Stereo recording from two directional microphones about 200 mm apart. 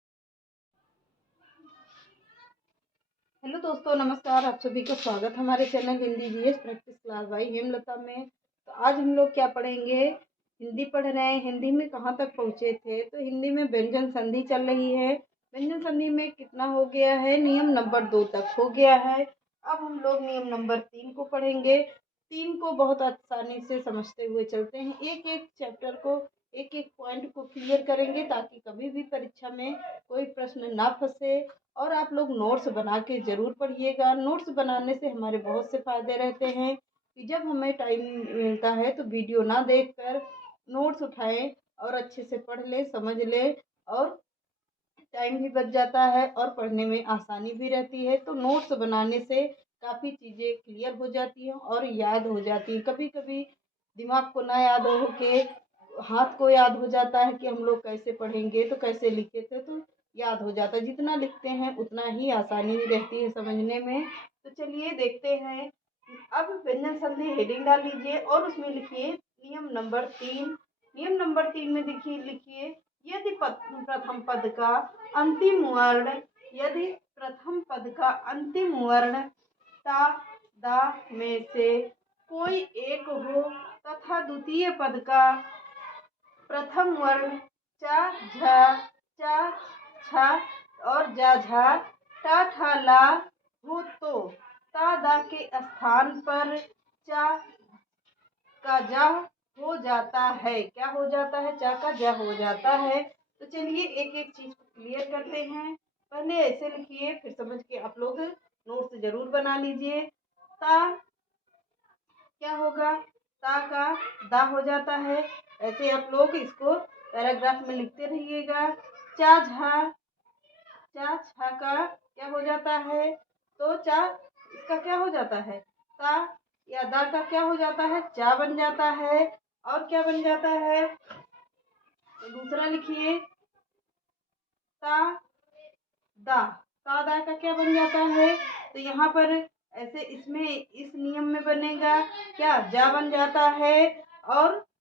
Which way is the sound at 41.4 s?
15° left (ahead or behind).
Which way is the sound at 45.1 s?
15° left (ahead or behind).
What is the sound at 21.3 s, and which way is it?
Speech, 15° left (ahead or behind).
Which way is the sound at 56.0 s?
15° left (ahead or behind).